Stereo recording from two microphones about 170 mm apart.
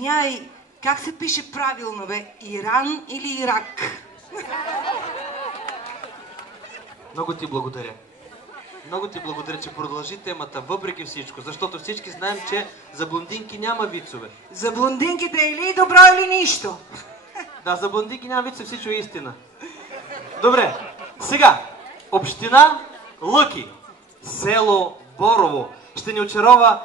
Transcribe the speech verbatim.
Яй, как се пише правилно, бе? Иран или Ирак? Много ти благодаря. Много ти благодаря, че продължи темата, въпреки всичко, защото всички знаем, че за блондинки няма вицове. За блондинките или добро, или нищо. Да, за блондинки няма вицове, всичко е истина. Добре, сега, община Лъки, село Борово, ще ни очарова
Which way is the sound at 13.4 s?
10° left (ahead or behind).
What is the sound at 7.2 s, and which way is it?
A man's voice, 10° left (ahead or behind).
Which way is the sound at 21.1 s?
10° left (ahead or behind).